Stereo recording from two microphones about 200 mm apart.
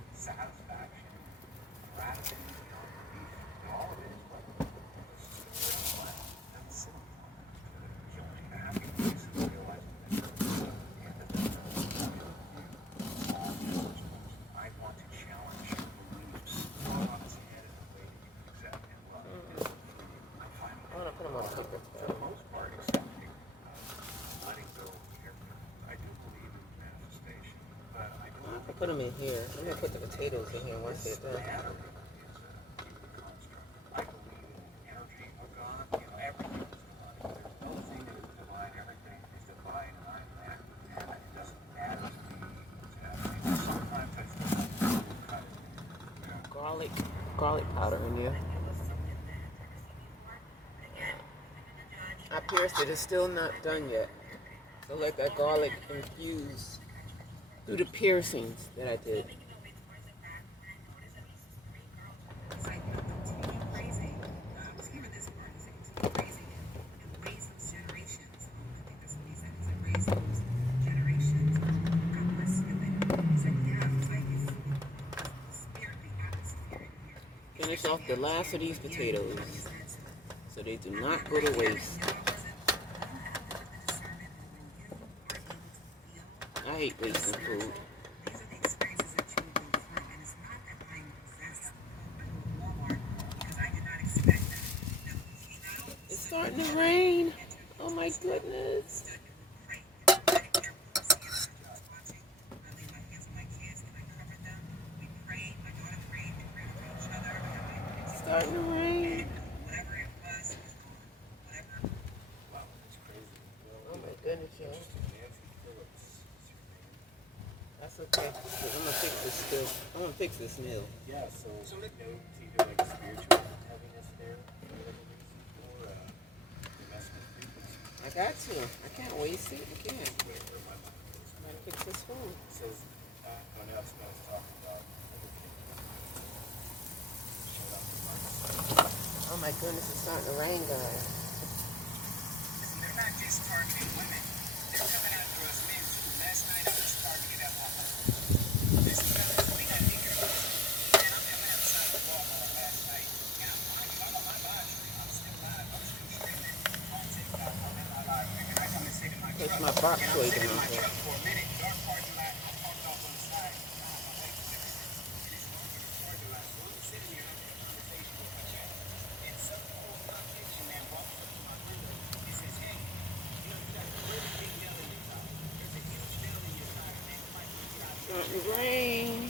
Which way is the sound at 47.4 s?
25° left (ahead or behind).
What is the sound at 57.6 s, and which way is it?
Speech, 25° left (ahead or behind).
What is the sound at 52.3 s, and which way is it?
Cutlery, 15° left (ahead or behind).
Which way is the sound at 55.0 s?
25° left (ahead or behind).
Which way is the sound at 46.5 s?
30° left (ahead or behind).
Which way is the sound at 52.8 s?
15° left (ahead or behind).